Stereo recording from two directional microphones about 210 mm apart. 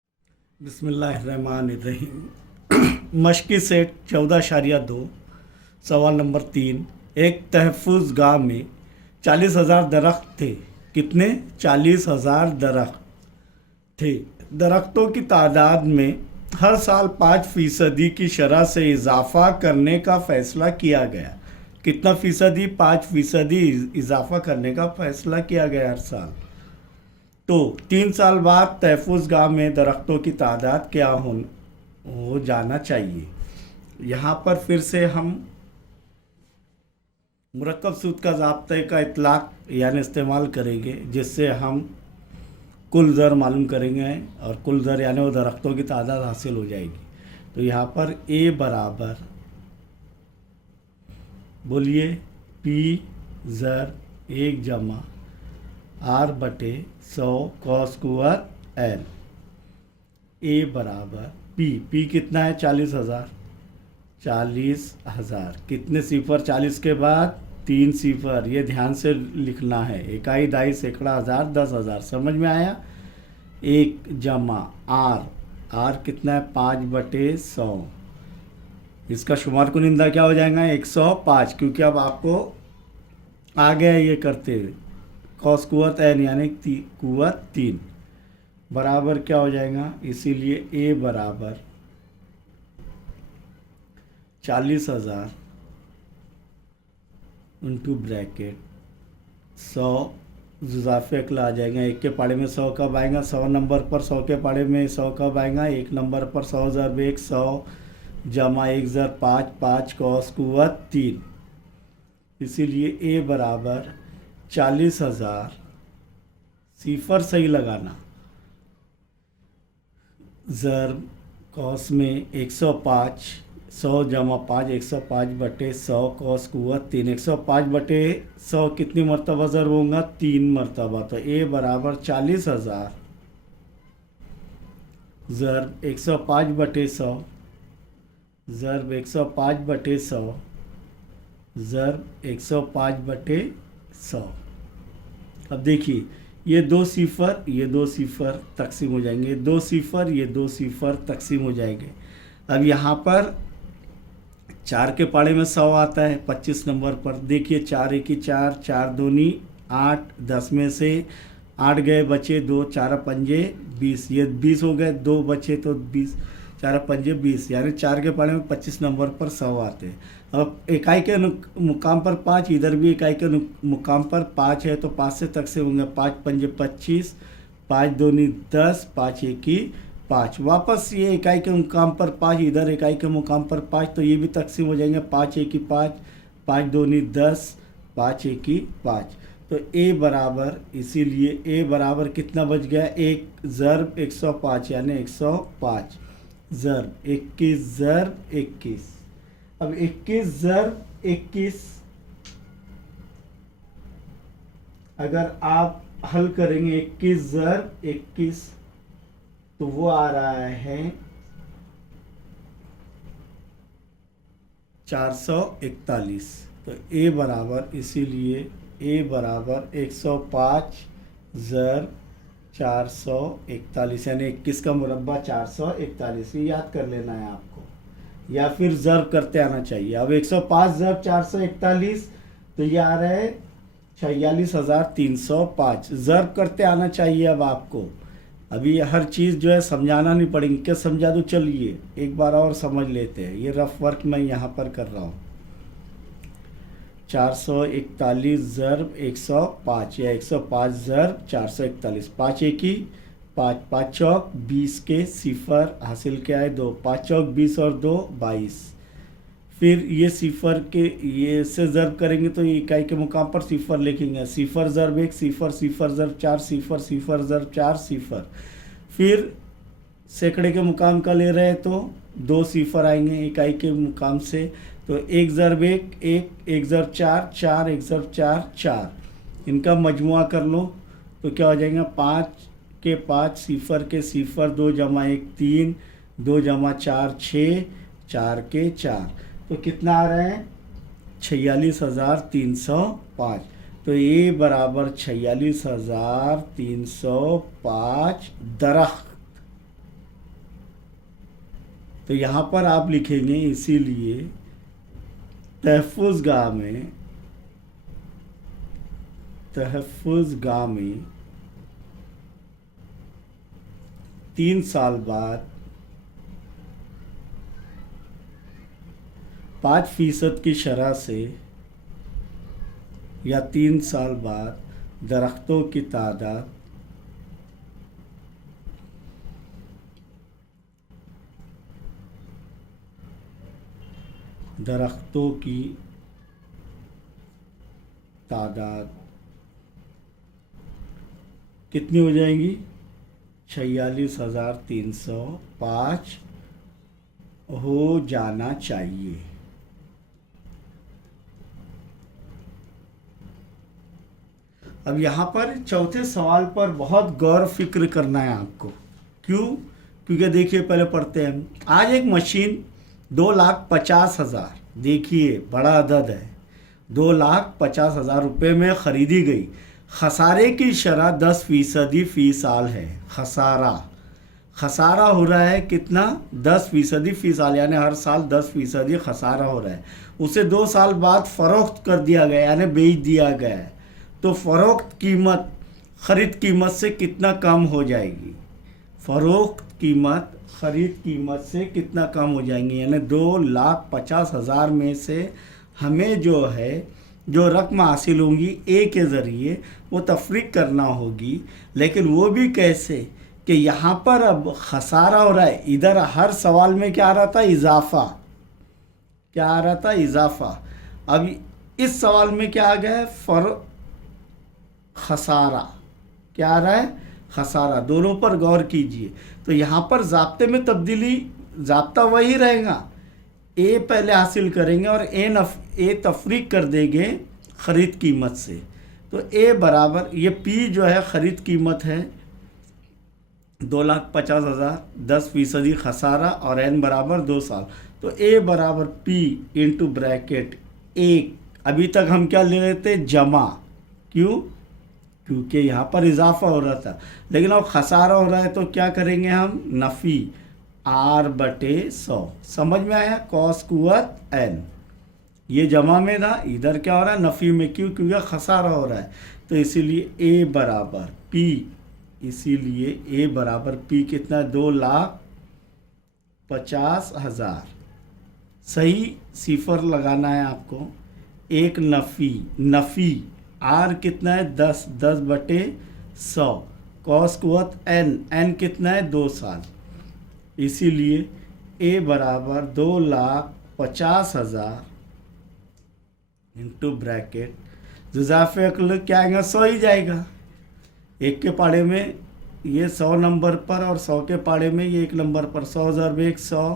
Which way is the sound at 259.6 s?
40° right (ahead or behind).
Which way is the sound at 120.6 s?
50° right (ahead or behind).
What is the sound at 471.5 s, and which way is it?
A man's voice, 50° right (ahead or behind).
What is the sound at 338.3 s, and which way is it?
Speech, 40° right (ahead or behind).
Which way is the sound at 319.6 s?
40° right (ahead or behind).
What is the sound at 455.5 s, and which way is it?
A man's voice, 50° right (ahead or behind).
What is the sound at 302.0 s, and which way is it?
Speech, 40° right (ahead or behind).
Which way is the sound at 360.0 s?
55° right (ahead or behind).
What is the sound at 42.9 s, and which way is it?
Speech, 45° right (ahead or behind).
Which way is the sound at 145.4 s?
45° right (ahead or behind).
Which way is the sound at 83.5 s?
50° right (ahead or behind).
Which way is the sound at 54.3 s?
45° right (ahead or behind).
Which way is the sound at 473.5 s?
50° right (ahead or behind).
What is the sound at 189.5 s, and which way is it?
Speech, 40° right (ahead or behind).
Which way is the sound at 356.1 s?
45° right (ahead or behind).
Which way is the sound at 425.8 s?
50° right (ahead or behind).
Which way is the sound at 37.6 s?
45° right (ahead or behind).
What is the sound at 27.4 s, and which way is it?
Speech, 50° right (ahead or behind).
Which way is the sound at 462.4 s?
50° right (ahead or behind).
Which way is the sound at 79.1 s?
45° right (ahead or behind).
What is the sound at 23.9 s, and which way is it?
Speech, 45° right (ahead or behind).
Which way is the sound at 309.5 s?
40° right (ahead or behind).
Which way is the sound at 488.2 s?
50° right (ahead or behind).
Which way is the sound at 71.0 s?
45° right (ahead or behind).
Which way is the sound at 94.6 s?
45° right (ahead or behind).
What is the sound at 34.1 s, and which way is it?
Speech, 55° right (ahead or behind).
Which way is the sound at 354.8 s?
55° right (ahead or behind).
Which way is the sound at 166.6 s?
55° right (ahead or behind).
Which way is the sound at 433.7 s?
50° right (ahead or behind).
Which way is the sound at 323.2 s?
45° right (ahead or behind).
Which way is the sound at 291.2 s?
45° right (ahead or behind).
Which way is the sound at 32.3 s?
45° right (ahead or behind).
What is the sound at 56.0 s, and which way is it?
Speech, 45° right (ahead or behind).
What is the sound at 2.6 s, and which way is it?
Speech, 55° right (ahead or behind).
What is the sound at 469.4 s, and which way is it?
A man's voice, 55° right (ahead or behind).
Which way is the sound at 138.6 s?
45° right (ahead or behind).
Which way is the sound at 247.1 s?
40° right (ahead or behind).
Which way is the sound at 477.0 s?
45° right (ahead or behind).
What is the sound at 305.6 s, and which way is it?
Speech, 40° right (ahead or behind).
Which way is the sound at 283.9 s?
40° right (ahead or behind).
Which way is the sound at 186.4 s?
45° right (ahead or behind).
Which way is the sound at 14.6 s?
50° right (ahead or behind).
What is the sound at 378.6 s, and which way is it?
Speech, 55° right (ahead or behind).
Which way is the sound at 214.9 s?
45° right (ahead or behind).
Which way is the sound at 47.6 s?
40° right (ahead or behind).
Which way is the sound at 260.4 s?
45° right (ahead or behind).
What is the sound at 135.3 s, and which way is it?
Speech, 45° right (ahead or behind).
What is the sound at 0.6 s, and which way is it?
Speech, 60° right (ahead or behind).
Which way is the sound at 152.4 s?
55° right (ahead or behind).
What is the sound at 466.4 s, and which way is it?
A man's voice, 50° right (ahead or behind).